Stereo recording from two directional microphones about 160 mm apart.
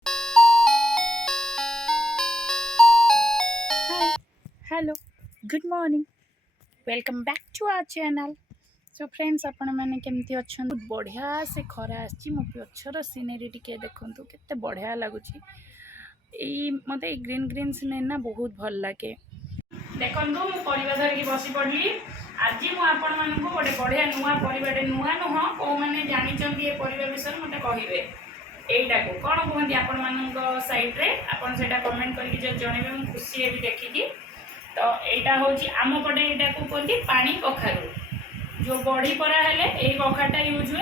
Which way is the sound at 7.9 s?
Centre (ahead or behind).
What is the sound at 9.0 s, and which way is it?
Speech, 10° right (ahead or behind).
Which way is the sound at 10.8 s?
20° right (ahead or behind).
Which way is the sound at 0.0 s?
5° left (ahead or behind).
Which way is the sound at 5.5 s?
10° right (ahead or behind).